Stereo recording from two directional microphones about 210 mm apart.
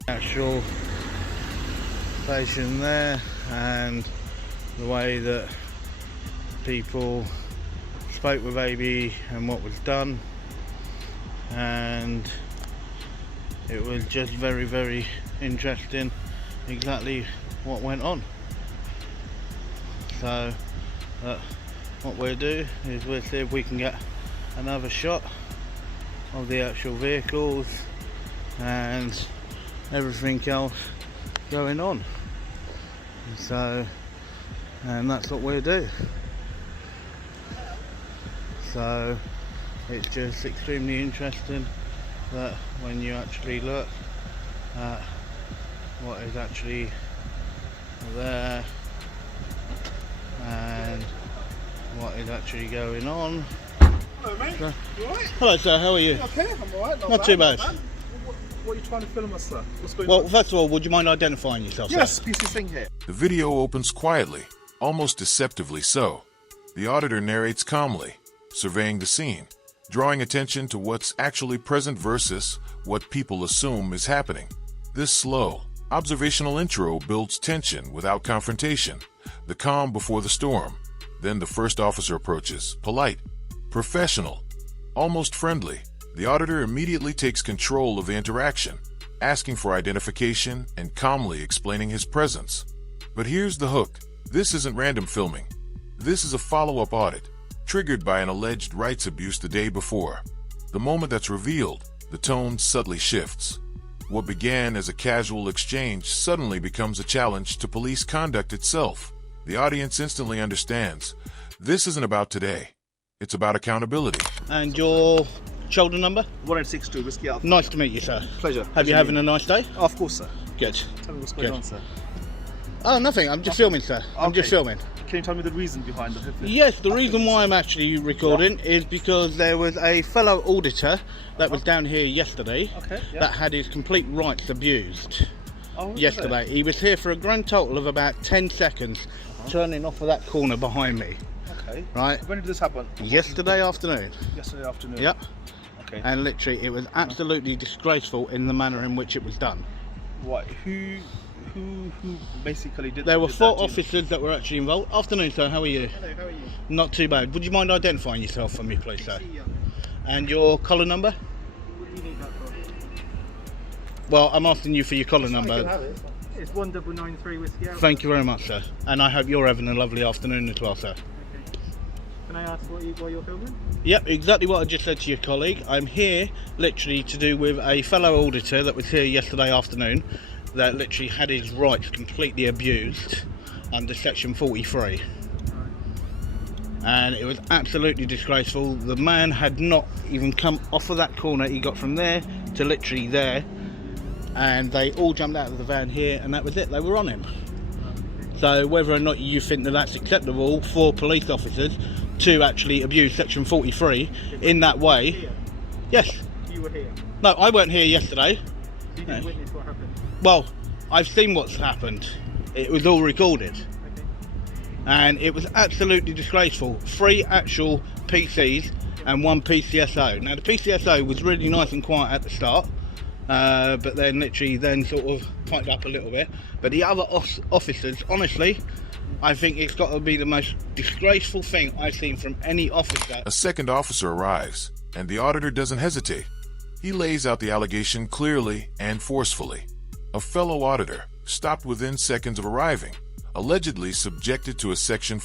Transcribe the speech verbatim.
actual station there, and the way that people spoke with A B E and what was done, and it was just very very interesting exactly what went on. So uh, what we'll do is we'll see if we can get another shot of the actual vehicles and everything else going on. So, and that's what we'll do. So it's just extremely interesting that when you actually look at what is actually there and what is actually going on. Hello mate, so, you alright? Hello sir, how are you? Okay, I'm alright, not, not bad, too bad. Not bad. What, what are you trying to film us, sir? What's going well, on? First of all, would you mind identifying yourself, yes, sir? Yes, P C Singh here. The video opens quietly, almost deceptively so. The auditor narrates calmly, surveying the scene, drawing attention to what's actually present versus what people assume is happening. This slow, observational intro builds tension without confrontation, the calm before the storm. Then the first officer approaches, polite, professional, almost friendly. The auditor immediately takes control of the interaction, asking for identification and calmly explaining his presence. But here's the hook. This isn't random filming. This is a follow-up audit, triggered by an alleged rights abuse the day before. The moment that's revealed, the tone subtly shifts. What began as a casual exchange suddenly becomes a challenge to police conduct itself. The audience instantly understands. This isn't about today. It's about accountability. And your shoulder number? one eight six two, Whiskey Alpha. Nice to meet you, sir. Pleasure. Have you having a nice day? Oh, of course, sir. Good. Tell me what's going Good. on, sir. Oh, nothing. I'm just okay. filming, sir. I'm okay. just filming. Can you tell me the reason behind it? Yes, the reason why I'm actually recording yeah. is because there was a fellow auditor that uh-huh. was down here yesterday okay, yeah. that had his complete rights abused oh, yesterday. He was here for a grand total of about ten seconds, uh-huh. turning off of that corner behind me. Okay. Right. When did this happen? Yesterday afternoon. Yesterday afternoon. Yep. Okay. And literally, it was absolutely disgraceful in the manner in which it was done. What? Who? Who, who basically did There were did four that officers that were actually involved. Afternoon, sir. How are you? Hello, how are you? Not too bad. Would you mind identifying yourself for me, please, sir? And your collar number? What do you need that for? Well, I'm asking you for your collar number. You have it. It's one double nine three Whiskey Alpha. Thank you very much, sir. And I hope you're having a lovely afternoon as well, sir. Okay. Can I ask what you, why you're filming? Yep, exactly what I just said to your colleague. I'm here, literally, to do with a fellow auditor that was here yesterday afternoon, that literally had his rights completely abused under section forty-three. And it was absolutely disgraceful. The man had not even come off of that corner. He got from there to literally there, and they all jumped out of the van here, and that was it. They were on him. So whether or not you think that that's acceptable for police officers to actually abuse section forty-three in that way, yes. You were here? No, I weren't here yesterday. You didn't witness what happened? Well, I've seen what's happened. It was all recorded. Okay. And it was absolutely disgraceful. Three actual P Cs and one P C S O. Now the P C S O was really nice and quiet at the start, uh, but then literally then sort of tightened up a little bit. But the other officers, honestly, I think it's got to be the most disgraceful thing I've seen from any officer. A second officer arrives, and the auditor doesn't hesitate. He lays out the allegation clearly and forcefully. A fellow auditor, stopped within seconds of arriving, allegedly subjected to a section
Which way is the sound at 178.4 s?
45° left (ahead or behind).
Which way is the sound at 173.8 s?
35° left (ahead or behind).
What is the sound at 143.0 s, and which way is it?
Speech, 15° left (ahead or behind).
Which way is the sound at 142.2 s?
Centre (ahead or behind).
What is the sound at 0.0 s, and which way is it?
Speech, 10° left (ahead or behind).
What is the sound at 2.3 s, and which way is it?
Speech, 15° left (ahead or behind).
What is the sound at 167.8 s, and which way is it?
Speech, 50° left (ahead or behind).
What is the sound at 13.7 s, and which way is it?
Speech, 10° left (ahead or behind).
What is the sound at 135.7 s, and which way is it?
Speech, centre (ahead or behind).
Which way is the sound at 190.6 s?
15° left (ahead or behind).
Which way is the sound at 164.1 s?
40° left (ahead or behind).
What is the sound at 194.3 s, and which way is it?
Speech, 25° left (ahead or behind).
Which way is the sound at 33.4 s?
15° left (ahead or behind).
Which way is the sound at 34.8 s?
15° left (ahead or behind).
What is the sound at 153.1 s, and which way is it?
Speech, 25° left (ahead or behind).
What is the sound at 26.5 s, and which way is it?
Speech, 10° left (ahead or behind).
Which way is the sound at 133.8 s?
25° left (ahead or behind).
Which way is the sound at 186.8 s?
40° left (ahead or behind).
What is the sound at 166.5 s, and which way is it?
Speech, centre (ahead or behind).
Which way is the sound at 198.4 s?
30° left (ahead or behind).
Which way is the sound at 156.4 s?
45° left (ahead or behind).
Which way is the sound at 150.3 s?
Centre (ahead or behind).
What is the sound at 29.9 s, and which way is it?
Speech, 15° left (ahead or behind).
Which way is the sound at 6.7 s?
10° left (ahead or behind).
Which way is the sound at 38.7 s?
15° left (ahead or behind).